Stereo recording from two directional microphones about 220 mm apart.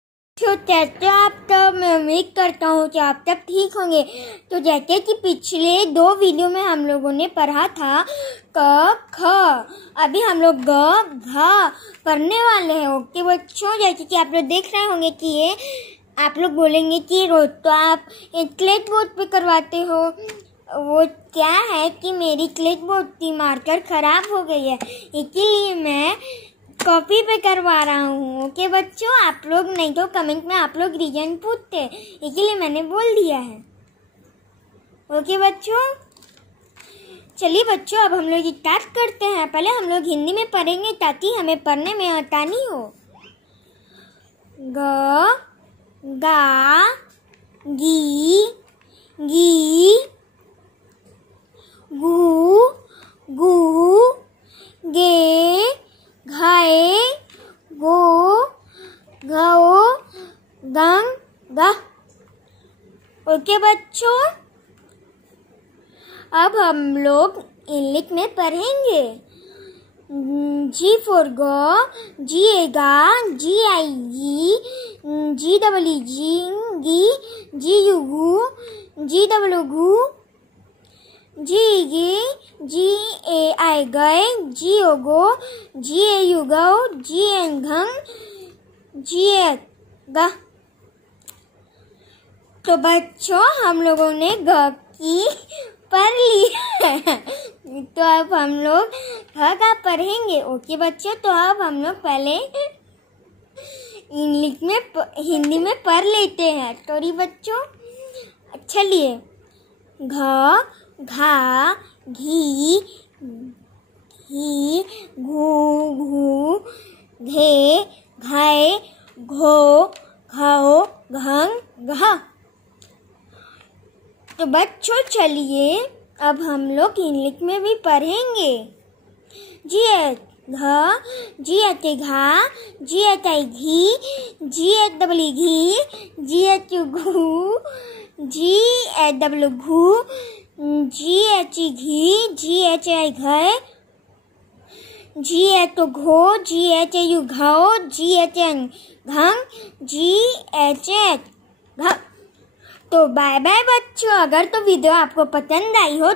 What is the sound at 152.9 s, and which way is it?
A child's voice, 25° left (ahead or behind).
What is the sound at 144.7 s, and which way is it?
A child's voice, 25° left (ahead or behind).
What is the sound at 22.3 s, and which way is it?
A child's voice, 25° left (ahead or behind).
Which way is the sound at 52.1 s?
20° left (ahead or behind).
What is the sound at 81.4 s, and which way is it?
Speech, 25° left (ahead or behind).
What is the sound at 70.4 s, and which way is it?
Speech, 20° left (ahead or behind).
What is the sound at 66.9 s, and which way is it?
Speech, 20° left (ahead or behind).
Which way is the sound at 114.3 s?
25° left (ahead or behind).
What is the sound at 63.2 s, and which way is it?
A woman's voice, 25° left (ahead or behind).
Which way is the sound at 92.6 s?
25° left (ahead or behind).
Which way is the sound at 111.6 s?
25° left (ahead or behind).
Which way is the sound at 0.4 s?
25° left (ahead or behind).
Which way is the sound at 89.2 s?
25° left (ahead or behind).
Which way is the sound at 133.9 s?
25° left (ahead or behind).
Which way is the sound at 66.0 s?
25° left (ahead or behind).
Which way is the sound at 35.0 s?
30° left (ahead or behind).